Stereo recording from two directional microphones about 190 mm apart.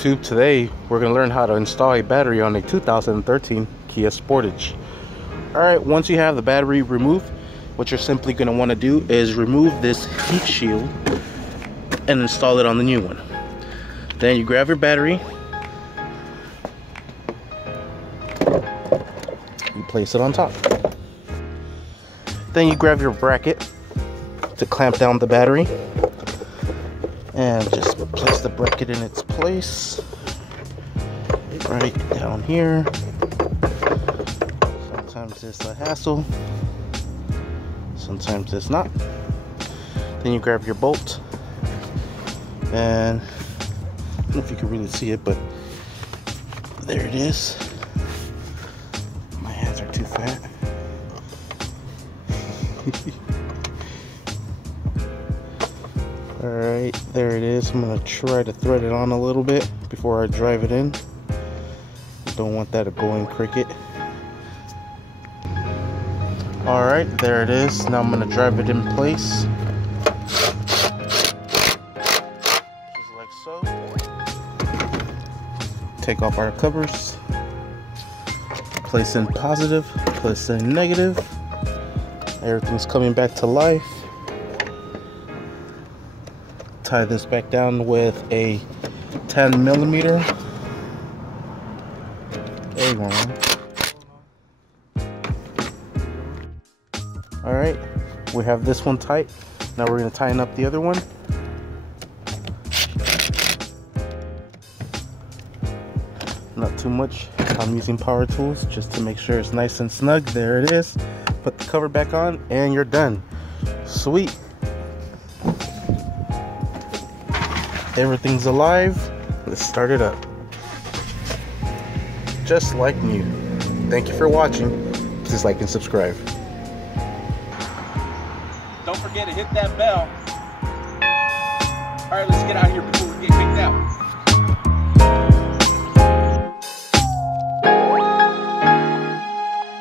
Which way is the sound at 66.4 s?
5° right (ahead or behind).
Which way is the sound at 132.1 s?
20° left (ahead or behind).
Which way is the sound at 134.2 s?
Centre (ahead or behind).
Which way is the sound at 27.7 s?
20° right (ahead or behind).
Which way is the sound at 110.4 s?
20° right (ahead or behind).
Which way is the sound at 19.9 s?
20° right (ahead or behind).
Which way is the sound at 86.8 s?
15° right (ahead or behind).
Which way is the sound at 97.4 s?
15° right (ahead or behind).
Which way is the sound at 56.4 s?
15° left (ahead or behind).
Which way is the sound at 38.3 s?
5° right (ahead or behind).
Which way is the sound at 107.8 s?
15° right (ahead or behind).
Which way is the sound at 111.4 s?
10° right (ahead or behind).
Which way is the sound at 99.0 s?
5° right (ahead or behind).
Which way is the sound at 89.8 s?
25° right (ahead or behind).